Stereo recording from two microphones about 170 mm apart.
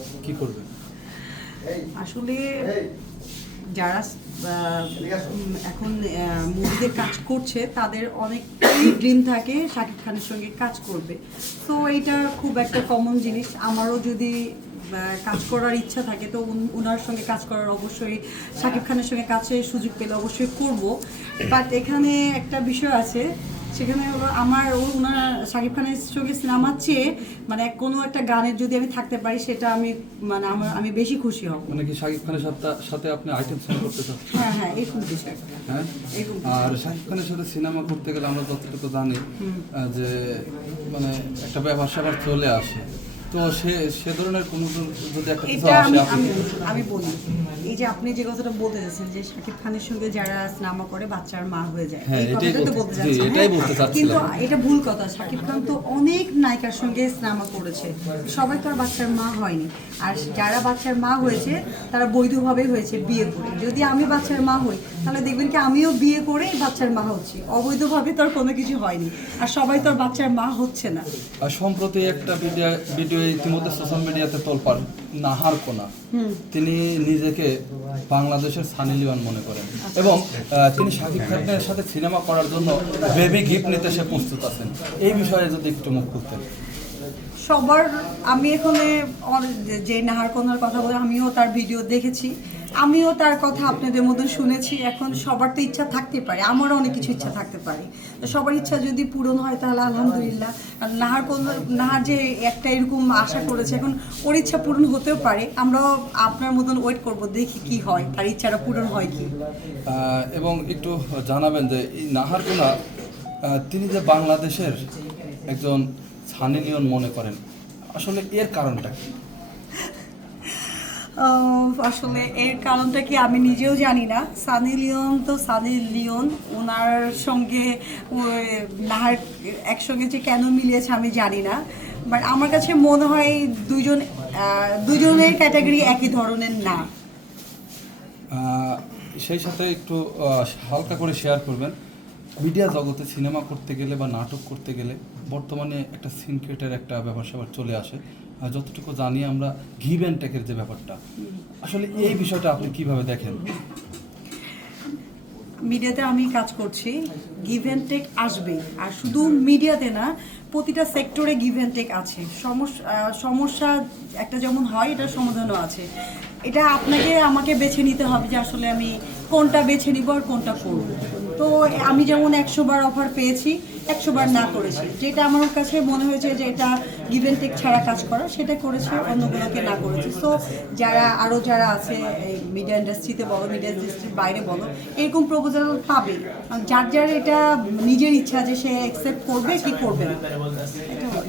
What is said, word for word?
কি করবে? আসলে যারা এখন মুভিতে কাজ করছে তাদের অনেকটাই ড্রিম থাকে শাকিব খানের সঙ্গে কাজ করবে। তো এটা খুব একটা কমন জিনিস। আমারও যদি কাজ করার ইচ্ছা থাকে তো ওনার সঙ্গে কাজ করার অবশ্যই শাকিব খানের সঙ্গে কাজের সুযোগ পেলে অবশ্যই করব। বাট এখানে একটা বিষয় আছে, সেখানে হলো আমার ওনার শাকিব খানের সঙ্গে সিনেমার চেয়ে মানে কোনো একটা গানের যদি আমি থাকতে পারি সেটা আমি মানে আমার আমি বেশি খুশি হব। মানে কি শাকিব খানের সাথে আপনি আইটেম সং করতে চান? হ্যাঁ হ্যাঁ এরকম বিষয়। হ্যাঁ আর শাকিব খানের সাথে সিনেমা করতে গেলে আমরা যতটুকু জানি যে মানে একটা ব্যাপার স্যাপার চলে আসে, তো সে সে ধরনের কোনো যদি একটা কিছু আসে আমি আমি বলি এই যে আপনি যে কথাটা বলতে যাচ্ছেন যে শাকিব খানের সঙ্গে যারা সিনেমা করে বাচ্চার মা হয়ে যায়, এই কথাটা তো বলতে যাচ্ছেন, এটাই বলতে চাচ্ছিলাম। কিন্তু এটা ভুল কথা। শাকিব খান তো অনেক নায়িকার সঙ্গে সিনেমা করেছে, সবাই তো আর বাচ্চার মা হয়নি। আর যারা বাচ্চার মা হয়েছে তারা বৈধভাবে হয়েছে বিয়ে করে। যদি আমি বাচ্চার মা হই তাহলে দেখবেন কি আমিও বিয়ে করে বাচ্চার মা হচ্ছি, অবৈধভাবে তো আর কোনো কিছু হয়নি। আর সবাই তো আর বাচ্চার মা হচ্ছে না। আর সম্প্রতি একটা ভিডিও ভিডিও ইতিমধ্যে সোশ্যাল মিডিয়াতে তোলপাড়, নাহার কোনা, তিনি নিজেকে বাংলাদেশের সানি লিওন মনে করেন এবং তিনি শাকিব খানের সাথে সিনেমা করার জন্য বেবি গিফট নিতে সে প্রস্তুত আছেন। এই বিষয়ে যদি একটু মুখ খুলতেন। সবার আমি এখানে যে নাহার কোনার কথা বলে আমিও তার ভিডিও দেখেছি, আমিও তার কথা আপনাদের মতন শুনেছি। এখন সবার তো ইচ্ছা থাকতে পারে, আমারও অনেক কিছু ইচ্ছা থাকতে পারে। তো সবার ইচ্ছা যদি পূরণ হয় তাহলে আলহামদুলিল্লাহ। নাহার কোন নাহার যে একটা এরকম আশা করেছে, এখন ওর ইচ্ছা পূরণ হতেও পারে। আমরাও আপনার মতন ওয়েট করব, দেখি কি হয়, তার ইচ্ছাটা পূরণ হয় কি। এবং একটু জানাবেন যে এই নাহার কোনা তিনি যে বাংলাদেশের একজন সানি লিওন মনে করেন, আসলে এর কারণটা কি? আসলে এর কারণটা কি আমি নিজেও জানি না। সানি লিওন তো সানি লিওন, ওনার সঙ্গে নাহার একসঙ্গে যে কেন মিলিয়েছে আমি জানি না। বাট আমার কাছে মনে হয় দুইজন দুইজনের ক্যাটাগরি একই ধরনের না। সেই সাথে একটু হালকা করে শেয়ার করবেন, মিডিয়া জগতে সিনেমা করতে গেলে বা নাটক করতে গেলে বর্তমানে একটা সিনক্রেটের একটা ব্যাপার স্যাপার চলে আসে। যতটুকু জানি আমরা গিভ অ্যান্ড টেকের যে ব্যাপারটা, আসলে এই বিষয়টা আপনি কিভাবে দেখেন? মিডিয়াতে আমি কাজ করছি, গিভ অ্যান্ড টেক আসবে। আর শুধু মিডিয়াতে না, প্রতিটা সেক্টরে গিভ অ্যান্ড টেক আছে। সমস্যা সমস্যা একটা যেমন হয়, এটার সমাধানও আছে। এটা আপনাকে আমাকে বেছে নিতে হবে যে আসলে আমি কোনটা বেছে নিব আর কোনটা করব। তো আমি যেমন একশো বার অফার পেয়েছি, একশো বার না করেছি। যেটা আমার কাছে মনে হয়েছে যে এটা গিভ অ্যান্ড টেক ছাড়া কাজ করা, সেটা করেছে, অন্যগুলোকে না করেছে। সো যারা আরও যারা আছে মিডিয়া ইন্ডাস্ট্রিতে বলো, মিডিয়া ইন্ডাস্ট্রির বাইরে বলো, এরকম প্রপোজাল পাবে। যার যার এটা নিজের ইচ্ছা যে সে অ্যাকসেপ্ট করবে কি করবে না।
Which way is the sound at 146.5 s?
45° right (ahead or behind).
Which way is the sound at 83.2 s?
45° right (ahead or behind).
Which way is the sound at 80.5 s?
45° right (ahead or behind).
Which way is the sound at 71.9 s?
50° right (ahead or behind).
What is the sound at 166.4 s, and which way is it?
A woman's voice, 15° left (ahead or behind).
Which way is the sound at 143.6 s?
45° right (ahead or behind).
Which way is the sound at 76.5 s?
50° right (ahead or behind).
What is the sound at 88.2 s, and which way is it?
A woman's voice, 10° left (ahead or behind).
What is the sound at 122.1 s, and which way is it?
A woman's voice, 15° left (ahead or behind).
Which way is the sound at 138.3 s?
45° right (ahead or behind).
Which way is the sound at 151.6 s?
45° right (ahead or behind).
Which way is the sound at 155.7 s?
10° left (ahead or behind).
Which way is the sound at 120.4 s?
15° left (ahead or behind).